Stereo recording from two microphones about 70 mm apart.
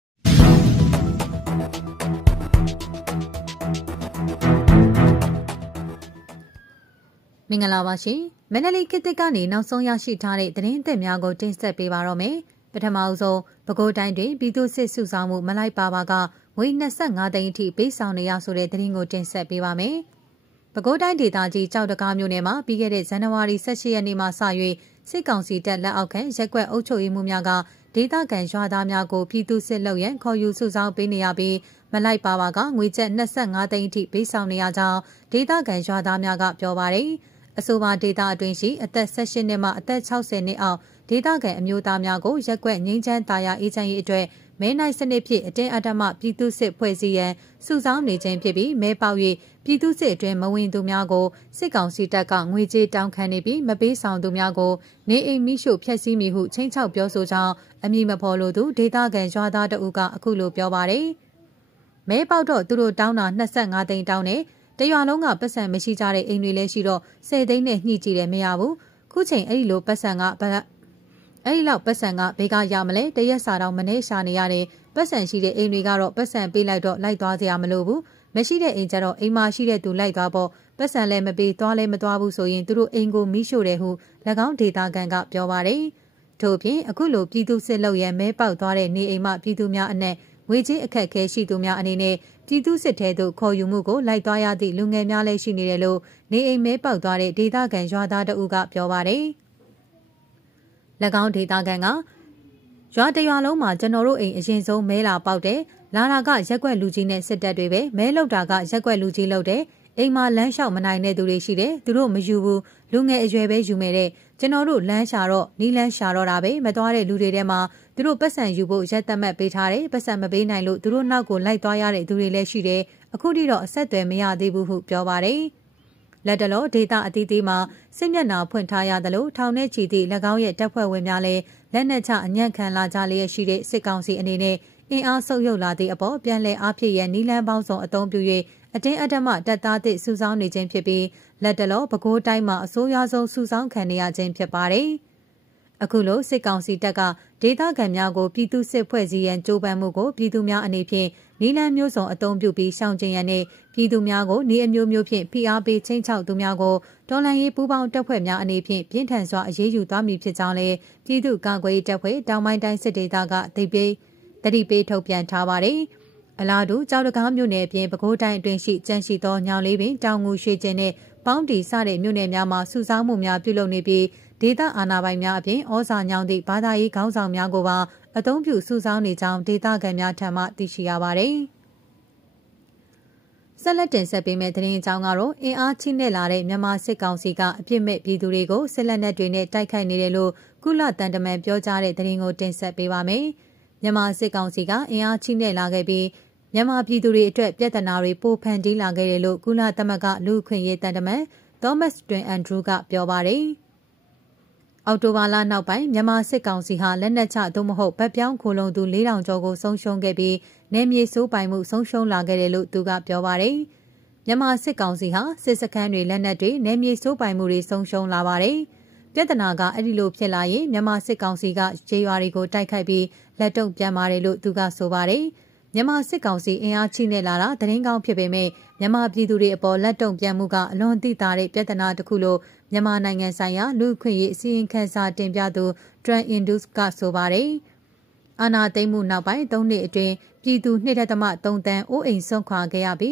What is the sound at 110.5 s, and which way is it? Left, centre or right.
A woman's voice, right.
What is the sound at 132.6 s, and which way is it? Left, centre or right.
A woman's voice, right.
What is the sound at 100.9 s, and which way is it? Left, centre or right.
A woman's voice, right.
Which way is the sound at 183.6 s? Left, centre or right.
Right.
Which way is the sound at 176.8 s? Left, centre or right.
Right.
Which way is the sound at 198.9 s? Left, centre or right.
Right.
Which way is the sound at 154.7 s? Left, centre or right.
Right.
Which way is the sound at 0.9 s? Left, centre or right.
Centre.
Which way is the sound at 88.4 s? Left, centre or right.
Right.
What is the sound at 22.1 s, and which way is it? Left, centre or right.
A woman's voice, right.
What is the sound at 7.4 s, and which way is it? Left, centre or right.
A woman's voice, right.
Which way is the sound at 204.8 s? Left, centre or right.
Right.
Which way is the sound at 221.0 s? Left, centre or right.
Right.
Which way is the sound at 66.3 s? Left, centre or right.
Right.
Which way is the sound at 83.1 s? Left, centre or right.
Right.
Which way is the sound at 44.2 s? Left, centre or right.
Right.